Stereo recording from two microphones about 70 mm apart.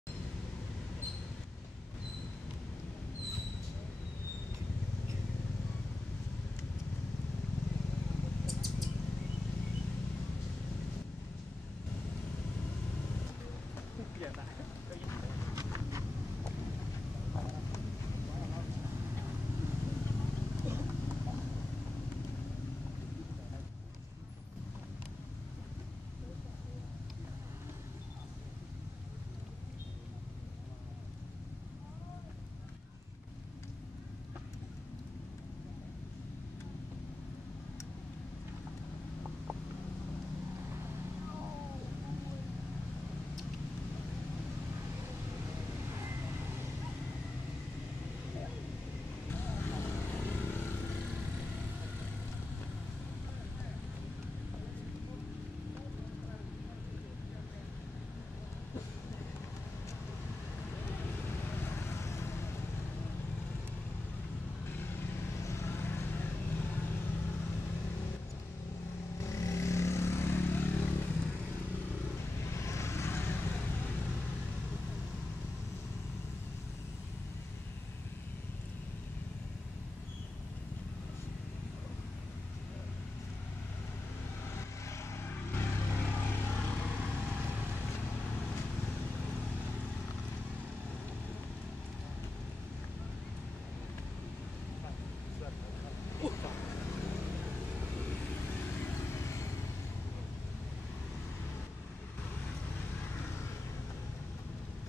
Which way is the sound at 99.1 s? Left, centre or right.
Left.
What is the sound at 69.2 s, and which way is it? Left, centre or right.
Vehicle, left.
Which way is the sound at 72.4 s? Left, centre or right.
Left.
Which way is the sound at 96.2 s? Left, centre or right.
Left.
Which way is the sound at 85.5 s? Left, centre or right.
Left.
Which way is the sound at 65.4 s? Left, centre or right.
Left.